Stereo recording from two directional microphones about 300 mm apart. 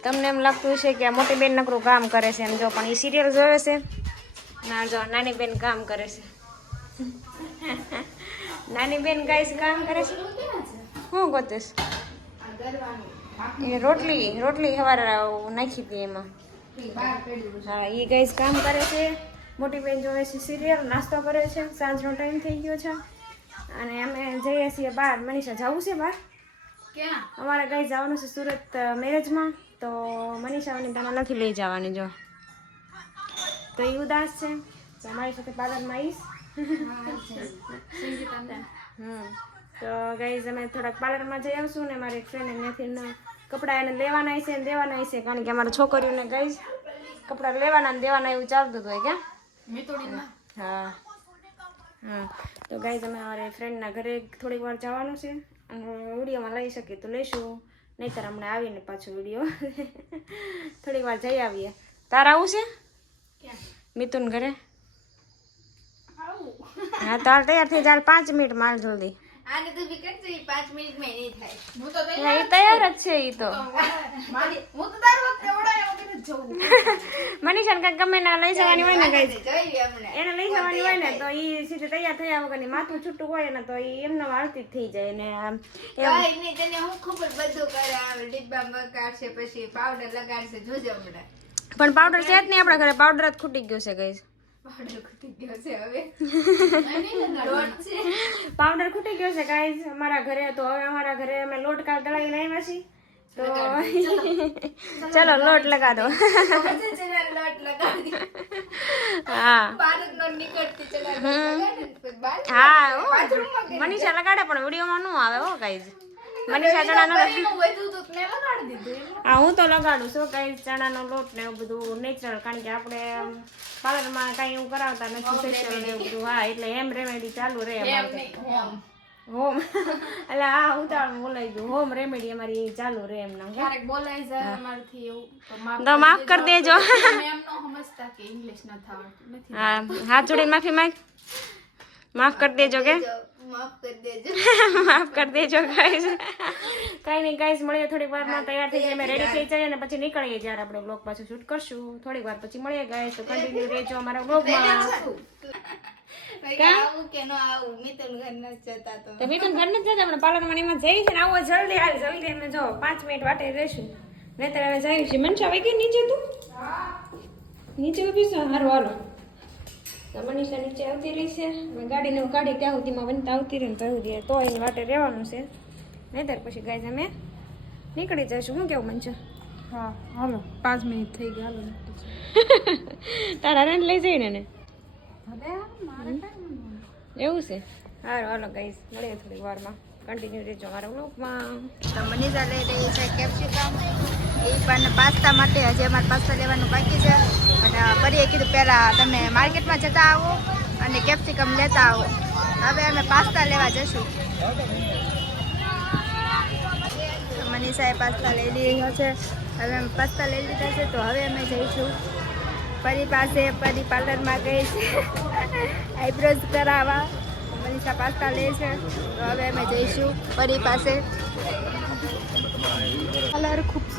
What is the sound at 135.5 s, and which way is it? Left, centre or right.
A woman's voice, centre.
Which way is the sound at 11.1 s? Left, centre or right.
Centre.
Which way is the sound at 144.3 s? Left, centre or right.
Centre.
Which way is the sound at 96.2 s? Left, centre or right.
Centre.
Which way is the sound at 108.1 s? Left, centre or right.
Centre.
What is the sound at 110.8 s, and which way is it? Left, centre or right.
Speech, centre.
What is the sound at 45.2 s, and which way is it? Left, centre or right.
A woman's voice, centre.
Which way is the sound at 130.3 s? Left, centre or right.
Centre.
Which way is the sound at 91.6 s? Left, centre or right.
Centre.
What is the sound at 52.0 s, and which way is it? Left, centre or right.
Speech, right.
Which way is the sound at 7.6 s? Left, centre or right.
Centre.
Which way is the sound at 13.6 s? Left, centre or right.
Centre.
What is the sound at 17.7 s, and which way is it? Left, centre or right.
Speech, right.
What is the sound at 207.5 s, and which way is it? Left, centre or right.
A woman's voice, centre.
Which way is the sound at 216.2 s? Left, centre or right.
Centre.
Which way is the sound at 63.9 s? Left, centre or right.
Centre.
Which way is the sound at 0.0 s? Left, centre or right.
Centre.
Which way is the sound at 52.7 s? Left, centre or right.
Centre.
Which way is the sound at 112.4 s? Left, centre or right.
Centre.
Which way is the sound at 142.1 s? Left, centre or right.
Centre.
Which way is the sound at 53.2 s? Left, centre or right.
Centre.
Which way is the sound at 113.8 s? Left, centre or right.
Centre.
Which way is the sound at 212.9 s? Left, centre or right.
Centre.